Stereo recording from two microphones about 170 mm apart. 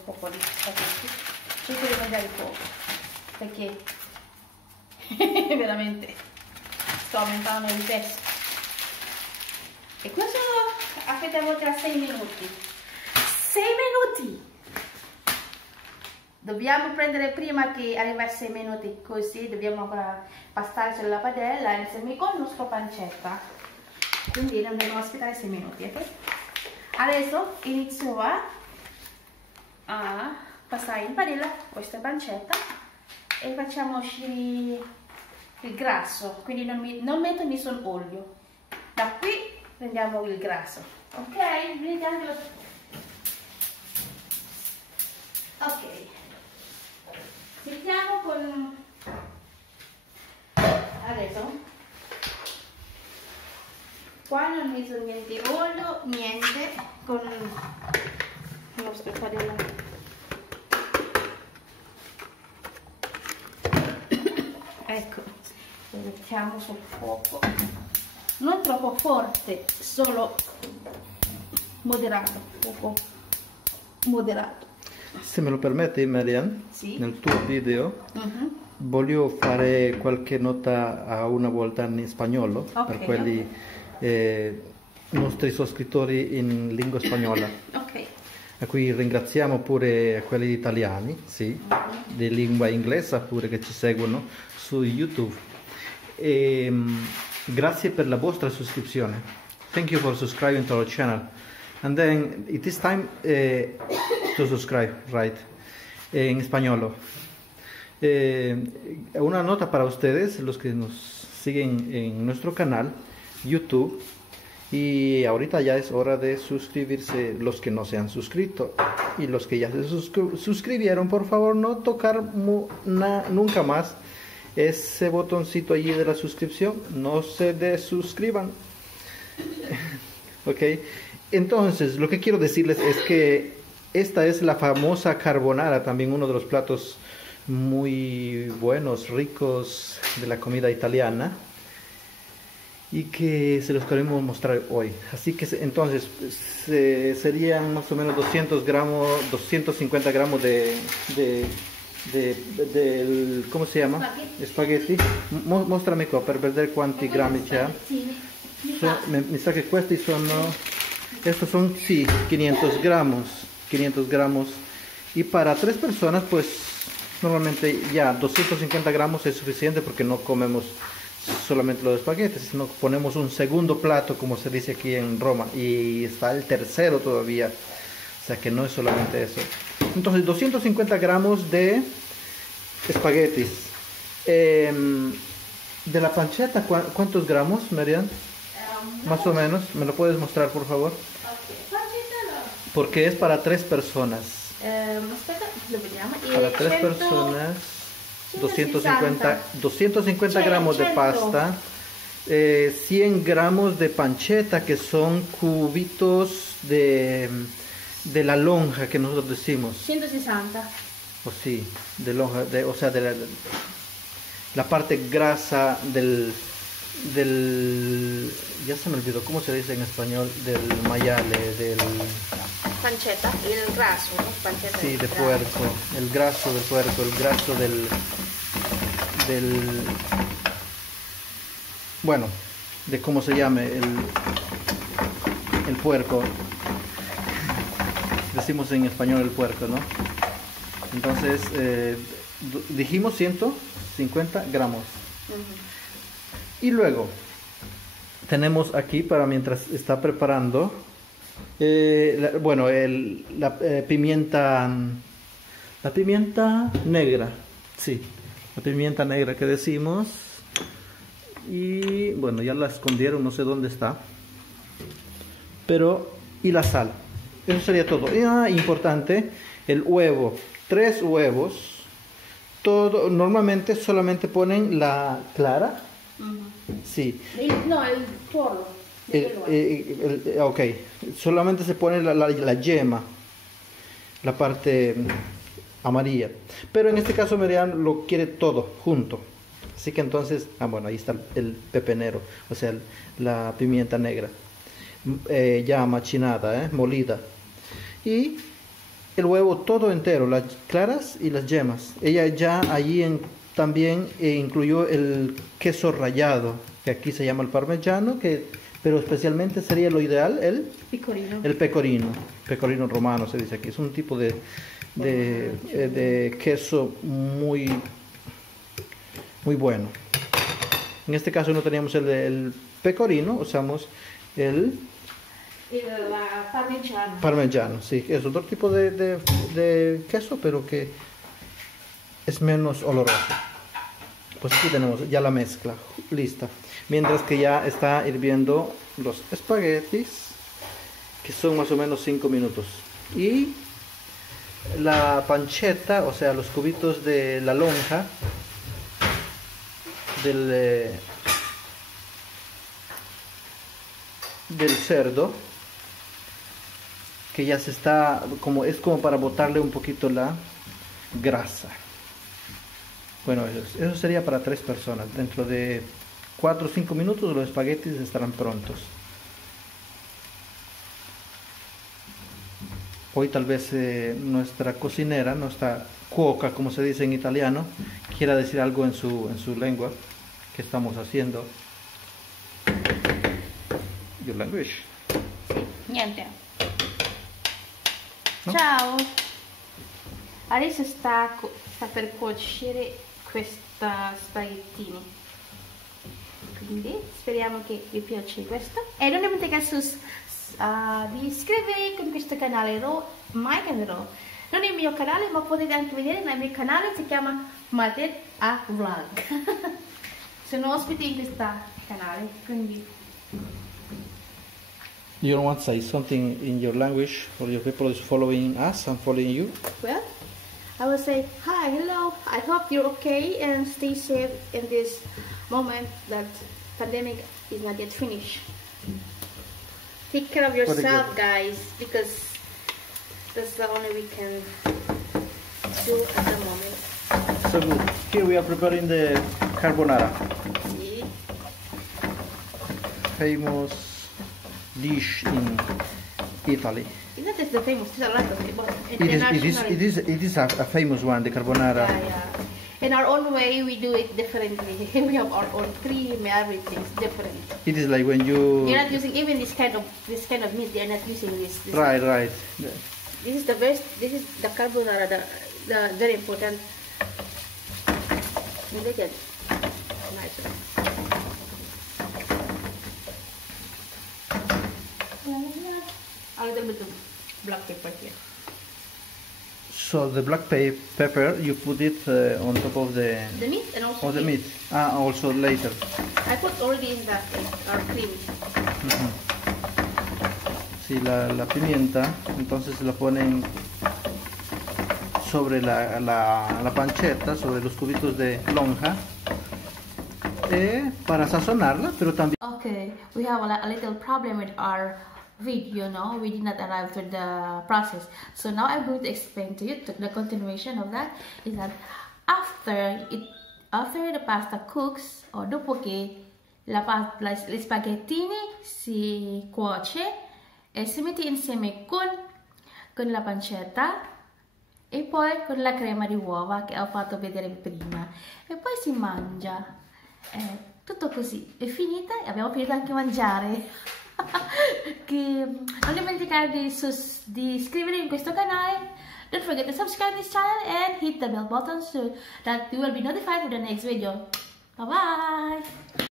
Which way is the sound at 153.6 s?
10° right (ahead or behind).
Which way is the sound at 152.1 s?
25° right (ahead or behind).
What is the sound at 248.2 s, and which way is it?
Speech, 10° right (ahead or behind).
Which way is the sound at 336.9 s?
Centre (ahead or behind).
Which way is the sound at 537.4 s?
10° left (ahead or behind).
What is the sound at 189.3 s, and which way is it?
Speech, centre (ahead or behind).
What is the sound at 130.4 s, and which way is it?
Speech, 5° right (ahead or behind).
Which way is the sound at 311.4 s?
Centre (ahead or behind).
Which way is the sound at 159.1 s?
15° right (ahead or behind).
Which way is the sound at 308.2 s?
10° left (ahead or behind).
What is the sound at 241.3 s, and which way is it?
A man's voice, centre (ahead or behind).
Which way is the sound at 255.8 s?
15° right (ahead or behind).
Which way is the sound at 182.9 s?
5° right (ahead or behind).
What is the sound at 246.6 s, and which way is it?
A man's voice, 5° right (ahead or behind).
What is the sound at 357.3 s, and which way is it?
Speech, 5° right (ahead or behind).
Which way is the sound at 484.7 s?
5° right (ahead or behind).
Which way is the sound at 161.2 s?
10° right (ahead or behind).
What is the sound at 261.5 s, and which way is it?
Mechanisms, 15° right (ahead or behind).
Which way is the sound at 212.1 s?
5° right (ahead or behind).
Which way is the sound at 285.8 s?
Centre (ahead or behind).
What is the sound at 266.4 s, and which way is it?
Speech, 10° right (ahead or behind).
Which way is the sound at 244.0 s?
15° right (ahead or behind).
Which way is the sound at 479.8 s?
10° right (ahead or behind).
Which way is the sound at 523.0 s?
Centre (ahead or behind).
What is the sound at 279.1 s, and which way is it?
Speech, centre (ahead or behind).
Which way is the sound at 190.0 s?
Centre (ahead or behind).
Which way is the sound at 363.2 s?
5° right (ahead or behind).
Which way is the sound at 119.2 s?
5° right (ahead or behind).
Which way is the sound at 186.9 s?
5° right (ahead or behind).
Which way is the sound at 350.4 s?
Centre (ahead or behind).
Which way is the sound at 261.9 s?
15° right (ahead or behind).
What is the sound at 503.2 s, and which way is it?
A woman's voice, 5° left (ahead or behind).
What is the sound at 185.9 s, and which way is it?
Speech, 20° right (ahead or behind).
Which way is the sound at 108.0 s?
Centre (ahead or behind).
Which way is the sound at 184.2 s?
5° right (ahead or behind).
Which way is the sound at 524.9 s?
Centre (ahead or behind).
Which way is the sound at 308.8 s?
15° left (ahead or behind).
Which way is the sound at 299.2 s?
Centre (ahead or behind).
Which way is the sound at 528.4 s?
5° left (ahead or behind).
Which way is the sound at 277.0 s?
Centre (ahead or behind).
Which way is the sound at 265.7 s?
30° right (ahead or behind).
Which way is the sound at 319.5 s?
Centre (ahead or behind).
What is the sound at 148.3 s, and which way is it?
Speech, 5° right (ahead or behind).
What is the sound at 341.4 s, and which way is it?
Speech, 5° right (ahead or behind).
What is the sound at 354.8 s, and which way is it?
Speech, 5° right (ahead or behind).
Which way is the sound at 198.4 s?
5° right (ahead or behind).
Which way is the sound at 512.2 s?
Centre (ahead or behind).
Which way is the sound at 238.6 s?
Centre (ahead or behind).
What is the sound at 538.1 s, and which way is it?
A woman's voice, centre (ahead or behind).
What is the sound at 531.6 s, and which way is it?
A woman's voice, 5° left (ahead or behind).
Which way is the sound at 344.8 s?
Centre (ahead or behind).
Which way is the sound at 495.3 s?
5° right (ahead or behind).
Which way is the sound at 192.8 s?
5° right (ahead or behind).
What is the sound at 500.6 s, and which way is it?
A woman's voice, 5° right (ahead or behind).